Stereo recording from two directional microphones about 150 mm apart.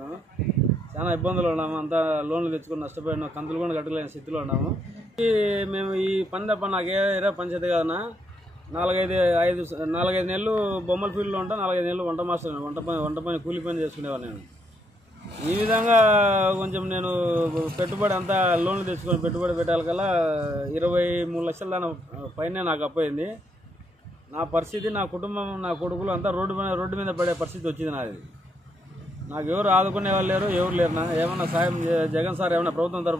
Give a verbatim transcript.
చాలా ఇబ్బందులు ఉన్నాము. అంతా లోన్లు తెచ్చుకొని నష్టపోయినా, కంతులు కూడా కట్టలేని స్థితిలో ఉన్నాము. మేము ఈ పని తప్ప నాకు ఏ ఏరియా పంచాయతీ కాదన్నా. నాలుగైదు ఐదు నాలుగైదు నెలలు బొమ్మల ఫీల్డ్లో ఉంటా, నాలుగైదు నెలలు వంట మాస్టర్ వంట పని వంట పని కూలి పని చేసుకునేవాడు నేను. ఈ విధంగా కొంచెం నేను పెట్టుబడి అంతా లోన్లు తెచ్చుకొని పెట్టుబడి పెట్టాలికల్లా ఇరవై మూడు లక్షల దాని పైన నాకు అప్పయింది. నా పరిస్థితి, నా కుటుంబం, నా కొడుకులు అంతా రోడ్డు మీద రోడ్డు మీద పడే పరిస్థితి వచ్చింది నాది. నాకు ఎవరు ఆదుకునే వాళ్ళు లేరు, ఎవరు లేరు. నా ఏమన్నా సాయం జగన్ సార్ ఏమన్నా ప్రభుత్వం తరఫున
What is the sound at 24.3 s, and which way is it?
A man's voice, 15° right (ahead or behind).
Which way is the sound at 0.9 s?
10° right (ahead or behind).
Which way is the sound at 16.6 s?
10° right (ahead or behind).